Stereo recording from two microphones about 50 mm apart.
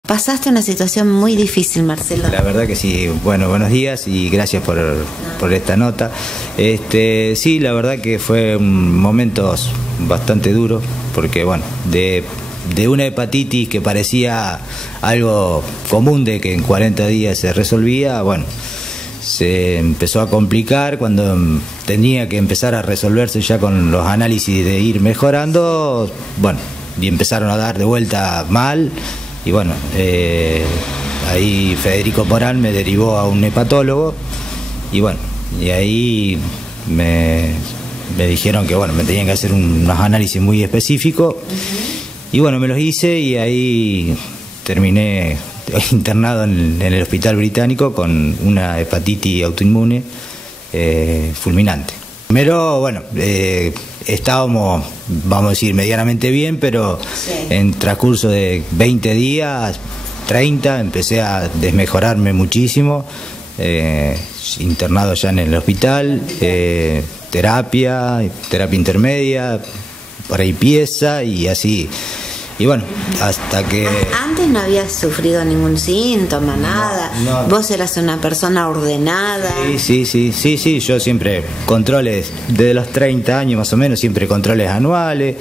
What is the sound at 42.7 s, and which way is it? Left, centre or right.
Speech, centre.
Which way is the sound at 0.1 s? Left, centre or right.
Centre.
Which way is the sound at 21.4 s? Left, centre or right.
Left.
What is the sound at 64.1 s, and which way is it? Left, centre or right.
Speech, centre.